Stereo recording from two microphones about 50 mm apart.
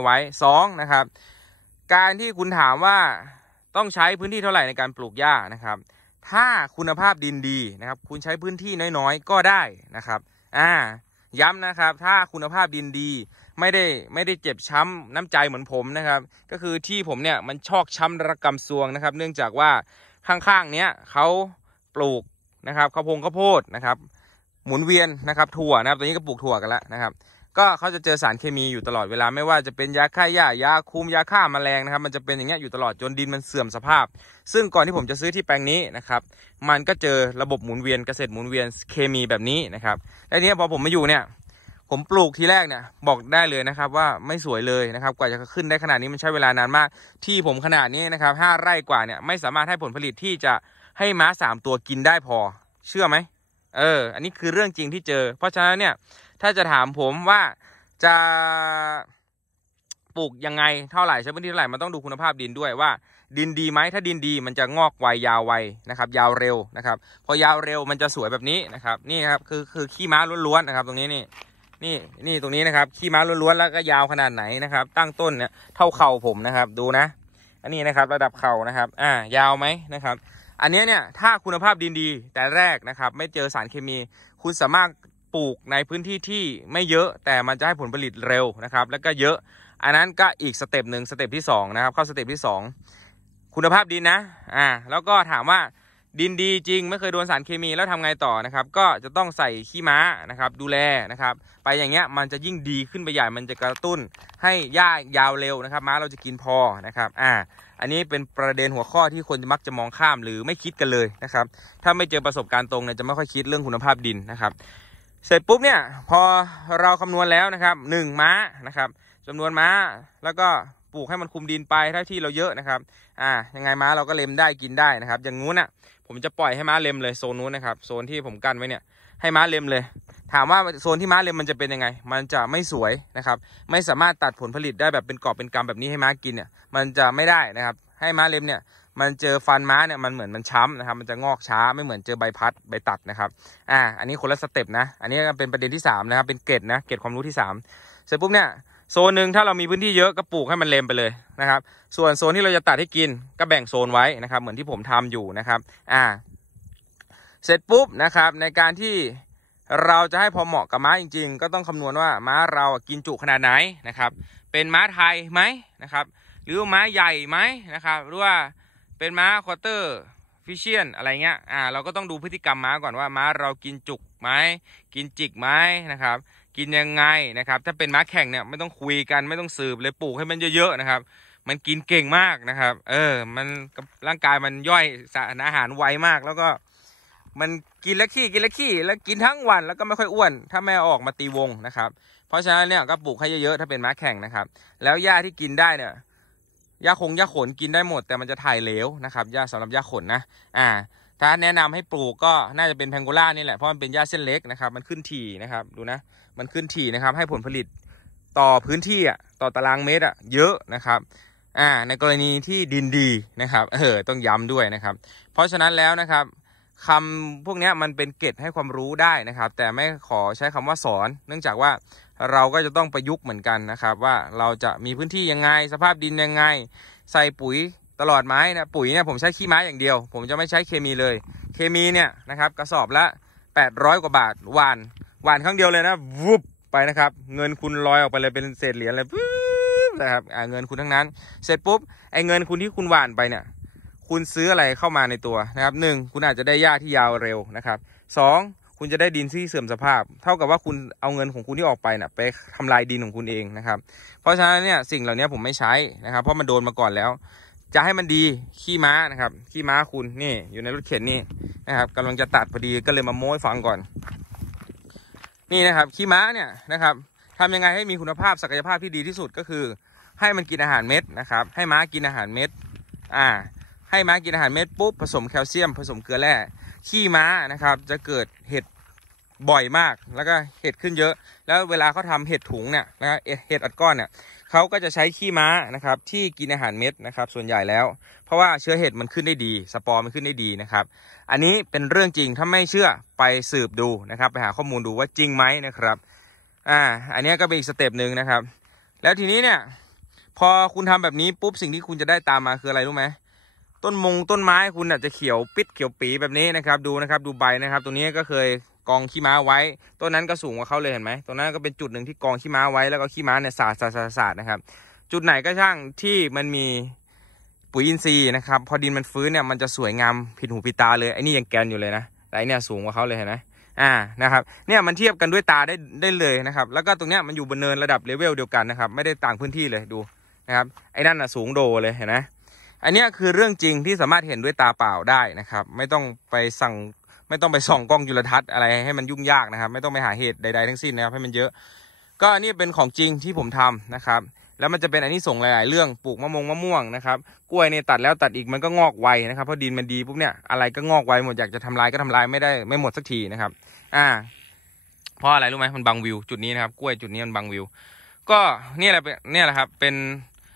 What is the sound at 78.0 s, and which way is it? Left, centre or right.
Speech, left.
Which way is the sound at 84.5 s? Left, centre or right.
Left.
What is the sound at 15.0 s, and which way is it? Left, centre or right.
Speech, left.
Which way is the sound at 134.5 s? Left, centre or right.
Left.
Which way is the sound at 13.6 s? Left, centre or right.
Left.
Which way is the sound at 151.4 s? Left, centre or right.
Left.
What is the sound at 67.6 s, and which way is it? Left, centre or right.
A man's voice, left.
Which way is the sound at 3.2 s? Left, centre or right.
Left.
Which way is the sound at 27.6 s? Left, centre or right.
Left.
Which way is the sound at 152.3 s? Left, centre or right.
Left.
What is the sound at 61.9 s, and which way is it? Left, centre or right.
Speech, left.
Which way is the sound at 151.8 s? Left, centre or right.
Left.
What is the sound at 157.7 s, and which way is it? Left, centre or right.
A man's voice, left.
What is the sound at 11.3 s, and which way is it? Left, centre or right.
A man's voice, left.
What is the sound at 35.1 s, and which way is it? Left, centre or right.
Speech, left.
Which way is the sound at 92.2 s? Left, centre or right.
Left.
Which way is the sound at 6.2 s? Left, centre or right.
Left.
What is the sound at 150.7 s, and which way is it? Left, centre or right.
Speech, left.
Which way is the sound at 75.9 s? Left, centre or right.
Left.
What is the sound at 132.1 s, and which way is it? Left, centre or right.
Speech, left.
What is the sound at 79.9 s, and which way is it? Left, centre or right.
Speech, left.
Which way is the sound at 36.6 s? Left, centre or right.
Left.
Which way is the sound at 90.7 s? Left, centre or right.
Left.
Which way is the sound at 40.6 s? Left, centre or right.
Left.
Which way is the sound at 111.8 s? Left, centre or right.
Left.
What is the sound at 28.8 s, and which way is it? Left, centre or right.
Speech, left.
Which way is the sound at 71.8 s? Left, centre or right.
Left.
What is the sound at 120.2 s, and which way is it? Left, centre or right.
A man's voice, left.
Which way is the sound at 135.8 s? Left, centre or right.
Left.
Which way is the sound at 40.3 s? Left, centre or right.
Left.